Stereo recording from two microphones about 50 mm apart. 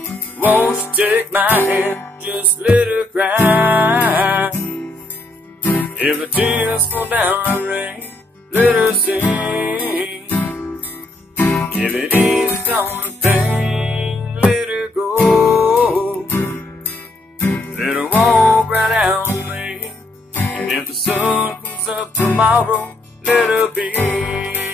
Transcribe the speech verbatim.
Won't you take my hand, just let her cry. If the tears fall down like rain, let her sing. If it eases on the pain, let her go. Let her walk right down the lane. And if the sun comes up tomorrow, let her be.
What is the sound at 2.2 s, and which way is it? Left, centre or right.
Music, right.